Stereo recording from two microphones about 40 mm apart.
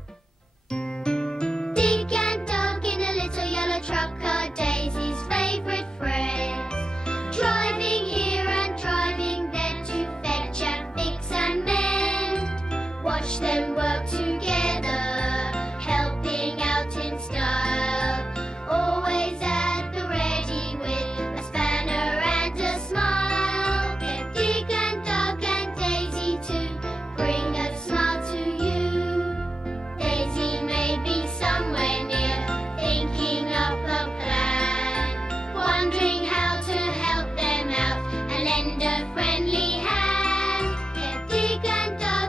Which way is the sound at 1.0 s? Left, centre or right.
Left.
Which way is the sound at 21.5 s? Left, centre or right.
Left.